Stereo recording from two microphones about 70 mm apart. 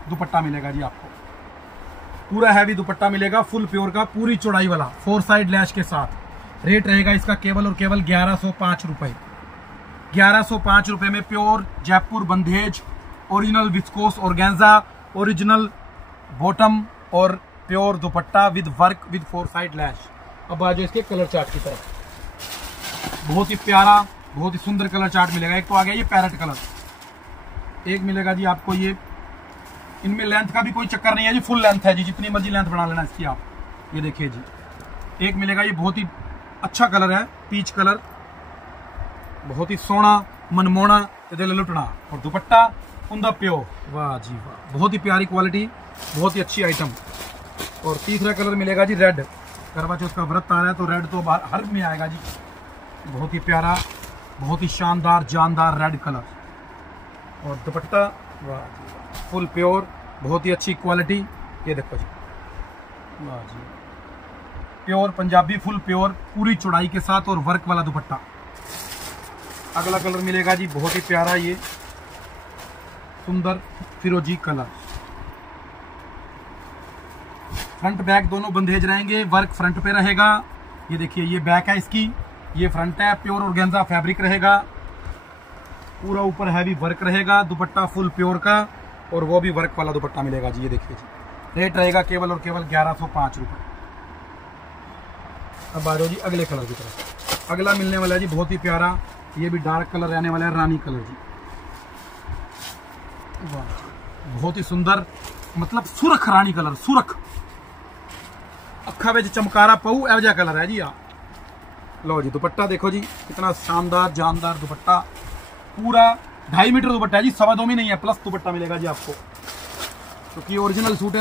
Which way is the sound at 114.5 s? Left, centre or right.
Left.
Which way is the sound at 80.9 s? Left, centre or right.
Left.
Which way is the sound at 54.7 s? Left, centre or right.
Left.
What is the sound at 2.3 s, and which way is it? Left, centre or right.
A man's voice, right.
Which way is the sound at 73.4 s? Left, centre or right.
Left.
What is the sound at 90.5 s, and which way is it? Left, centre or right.
Speech, left.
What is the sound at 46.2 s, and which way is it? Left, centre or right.
Speech, left.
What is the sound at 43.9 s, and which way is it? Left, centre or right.
A man's voice, centre.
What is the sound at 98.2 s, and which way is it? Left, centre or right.
Speech, left.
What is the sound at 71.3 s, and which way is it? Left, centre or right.
Speech, centre.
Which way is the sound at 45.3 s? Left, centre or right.
Centre.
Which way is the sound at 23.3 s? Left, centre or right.
Left.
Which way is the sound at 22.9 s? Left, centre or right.
Centre.